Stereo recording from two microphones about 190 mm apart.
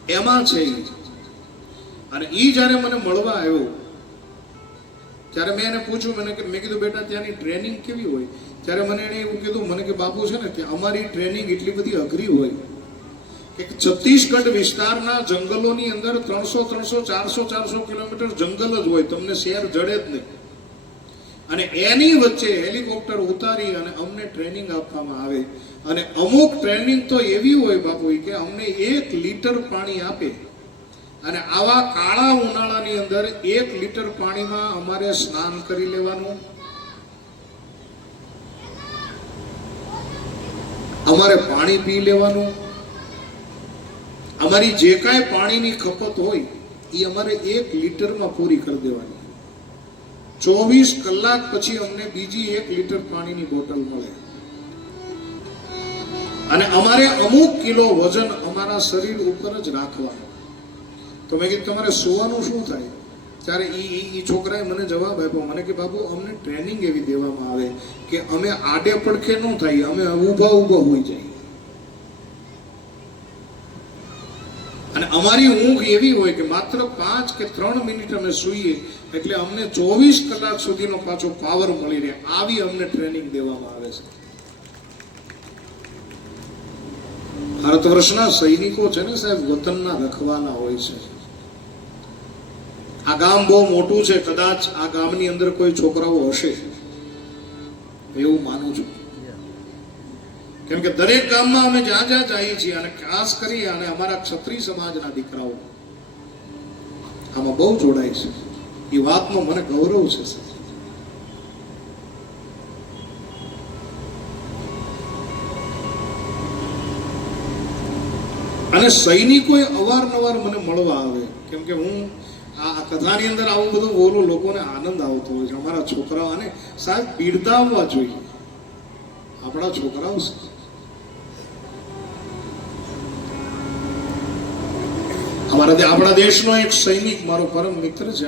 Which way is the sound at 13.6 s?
65° left (ahead or behind).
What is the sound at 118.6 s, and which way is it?
A man's voice, 60° left (ahead or behind).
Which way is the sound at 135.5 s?
65° left (ahead or behind).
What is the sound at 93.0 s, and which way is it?
A man's voice, 60° left (ahead or behind).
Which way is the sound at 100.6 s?
65° left (ahead or behind).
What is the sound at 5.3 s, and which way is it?
A man's voice, 65° left (ahead or behind).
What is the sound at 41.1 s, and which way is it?
A man's voice, 60° left (ahead or behind).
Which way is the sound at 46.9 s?
60° left (ahead or behind).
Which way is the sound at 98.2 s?
60° left (ahead or behind).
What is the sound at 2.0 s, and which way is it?
A man's voice, 65° left (ahead or behind).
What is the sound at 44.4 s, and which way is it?
A man's voice, 60° left (ahead or behind).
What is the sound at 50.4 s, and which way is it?
Music, 60° left (ahead or behind).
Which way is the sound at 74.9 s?
65° left (ahead or behind).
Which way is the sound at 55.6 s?
60° left (ahead or behind).